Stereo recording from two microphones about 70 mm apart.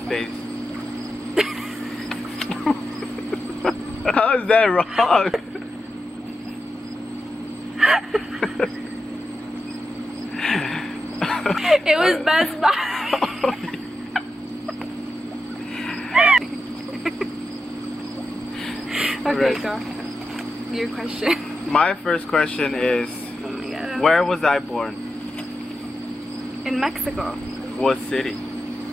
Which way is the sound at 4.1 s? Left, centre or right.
Left.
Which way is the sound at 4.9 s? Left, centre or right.
Centre.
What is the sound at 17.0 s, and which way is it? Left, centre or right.
Chicken, centre.